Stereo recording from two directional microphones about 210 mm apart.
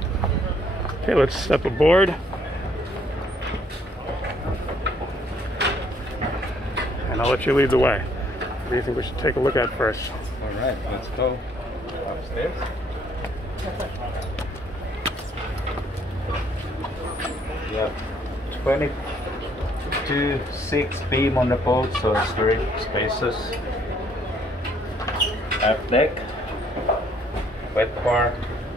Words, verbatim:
Okay, let's step aboard. And I'll let you lead the way. What do you think we should take a look at first? All right, let's go upstairs. Yeah, twenty-two six beam on the boat, so it's very spacious. Aft deck, wet bar,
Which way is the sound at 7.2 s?
5° left (ahead or behind).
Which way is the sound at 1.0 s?
Centre (ahead or behind).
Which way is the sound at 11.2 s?
55° left (ahead or behind).